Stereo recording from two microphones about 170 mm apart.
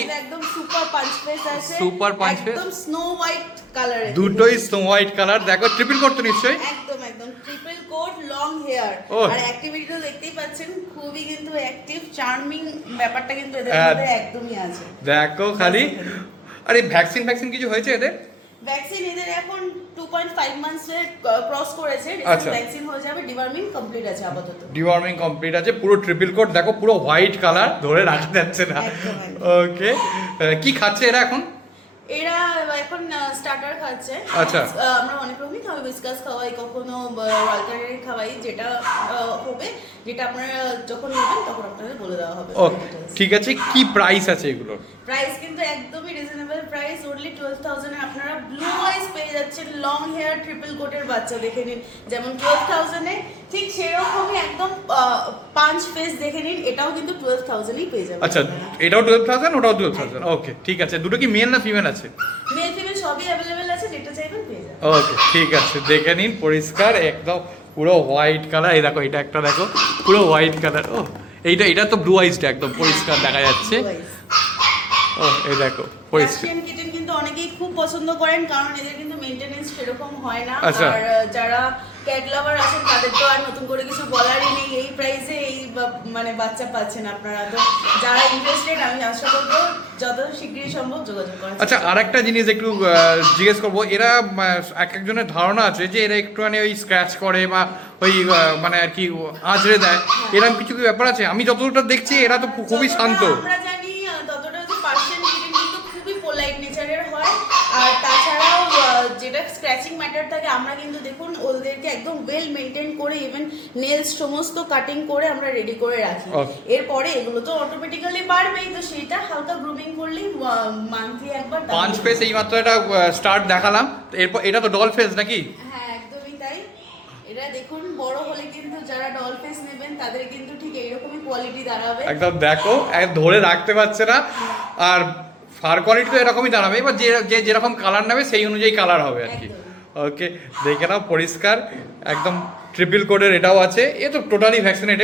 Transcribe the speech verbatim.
একদম super punch face আছে, super punch face, একদম স্নো হোয়াইট কালার, দুটোই স্নো হোয়াইট কালার। দেখো ট্রিপল কোট তো নিশ্চয়ই, একদম একদম ট্রিপল কোট, লং হেয়ার, আর অ্যাক্টিভিটি তো দেখতেই পাচ্ছেন খুবই কিন্তু অ্যাক্টিভ, চার্মিং ব্যাপারটা কিন্তু এদের মধ্যে একদমই আছে। দেখো খালি, আরে ভ্যাকসিন ভ্যাকসিন কিছু হয়েছে এদের? ভ্যাকসিন এদের এখন টু পয়েন্ট ফাইভ মান্থস এর ক্রস করেছে, ভ্যাকসিন হয়ে যাবে, ডিওয়ার্মিং কমপ্লিট আছে আপাতত, ডিওয়ার্মিং কমপ্লিট আছে। পুরো ট্রিপল কোট দেখো, পুরো হোয়াইট কালার, ধরে রাখা যাচ্ছে না। ওকে, কি খাচ্ছে এরা এখন? এরা এখন স্টার্টার খাচ্ছে। আচ্ছা, আমরা অনেক রকমই খাওয়াই, উইসকাস খাওয়াই, কখনো অল্টারনেটিভ খাওয়াই, যেটা হবে, যেটা আপনারা যখন নেবেন তখন আপনাদের বলে দেওয়া হবে। ও ঠিক আছে, কি প্রাইস আছে এগুলোর? প্রাইস কিন্তু একদমই reasonable price, only twelve thousand এ আপনারা ব্লু আইস পেয়ে যাচ্ছেন, লং হেয়ার ট্রিপল কোটের বাচ্চা দেখে নিন, যেমন টুয়েলভ থাউজেন্ড এ ঠিক সেরকমই একদম পাঁচ ফেস দেখে নিন, এটাও কিন্তু টুয়েলভ থাউজেন্ড এই পেয়ে যাবেন। আচ্ছা, এটাও টুয়েলভ থাউজেন্ড, ওটাও টুয়েলভ থাউজেন্ড। ওকে ঠিক আছে, দুটো কি মেল না ফিমেল আছে? মেল ফিমেল সবই अवेलेबल আছে, যেটা চাইবেন পেয়ে যাবেন। ওকে ঠিক আছে, দেখে নিন, পরিষ্কার একদম পুরো হোয়াইট কালার। এই দেখো, এটা একটা দেখো, পুরো হোয়াইট কালার। ও এইটা এটা তো ব্লু আইসটা একদম পরিষ্কার দেখা যাচ্ছে। ও এই দেখো পরিষ্কার। কিটেন কিন্তু অনেকেই খুব পছন্দ করেন, কারণ এদের কিন্তু মেইনটেনেন্স সেরকম হয় না, আর যারা ক্যাট লাভার আছেন তাদের তো আর নতুন করে কিছু বলারই নেই, এই প্রাইসে এই মানে বাচ্চা পাচ্ছেন আপনারা। তো যারা ইন্টারেস্টেড, আমি আশা করবো যত শীঘ্রই সম্ভব যোগাযোগ করেন। আচ্ছা, আরেকটা জিনিস একটু জিজ্ঞেস করবো, এরা এক একজনের ধারণা আছে যে এরা একটুখানি ওই স্ক্র্যাচ করে বা ওই মানে আর কি আঁচড়ে দেয়, এরকম কিছু কি ব্যাপার আছে? আমি যতটা দেখছি এরা তো খুবই শান্ত। আমরা জানি ততটা যে পার্সিয়ান কিটেন কিন্তু খুবই পোলাইট নেচারের হয়, আর তাছাড়াও যেটা স্ক্র্যাচিং ম্যাটার থাকে, আমরা কিন্তু দেখুন ওদেরকে একদম ওয়েল মেনটেন করে, ইভেন নেলস সমস্ত কাটিং করে আমরা রেডি করে রাখি। এরপরে এগুলো তো অটোমেটিক্যালি বাড়বেই, তো সেটা হালকা গ্রুমিং করলেই মান্থলি একবার। পাঁচ ফেস এই মাত্র একটা স্টার্ট দেখালাম, এরপর এটা তো ডল ফেস নাকি? হ্যাঁ একদমই তাই। এটা দেখুন বড় হলে কিন্তু যারা ডল ফেস নেবেন তাদের কিন্তু ঠিক এইরকমই কোয়ালিটি দাঁড়াবে। একদম দেখো, ধরে রাখতে পারছে না, আর ফার কোয়ালিটি তো এরকমই দাঁড়াবে, এবার যে যেরকম কালার নেবে সেই অনুযায়ী কালার হবে আর কি। ওকে, দেখে নাও পরিষ্কার একদম ট্রিপল কোডের এটাও আছে, এ তো টোটালি ভ্যাকসিনেটেড।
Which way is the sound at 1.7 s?
10° left (ahead or behind).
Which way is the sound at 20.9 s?
25° left (ahead or behind).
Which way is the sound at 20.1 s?
35° left (ahead or behind).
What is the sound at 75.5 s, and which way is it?
Speech, centre (ahead or behind).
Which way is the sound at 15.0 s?
5° left (ahead or behind).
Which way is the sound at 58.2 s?
5° left (ahead or behind).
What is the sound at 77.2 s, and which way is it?
A woman's voice, 40° left (ahead or behind).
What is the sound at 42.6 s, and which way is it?
A man's voice, 5° left (ahead or behind).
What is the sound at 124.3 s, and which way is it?
A man's voice, 5° left (ahead or behind).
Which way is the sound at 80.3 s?
5° left (ahead or behind).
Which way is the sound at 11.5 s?
15° left (ahead or behind).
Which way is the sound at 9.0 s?
5° left (ahead or behind).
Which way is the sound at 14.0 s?
20° left (ahead or behind).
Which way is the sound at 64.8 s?
5° left (ahead or behind).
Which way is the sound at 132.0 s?
Centre (ahead or behind).